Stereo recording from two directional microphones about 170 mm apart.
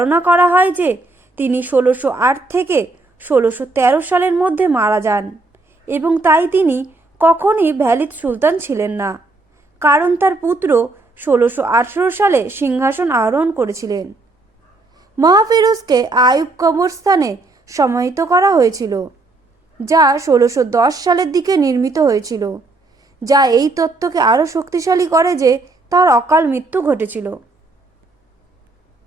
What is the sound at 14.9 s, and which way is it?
A woman's voice, 20° right (ahead or behind).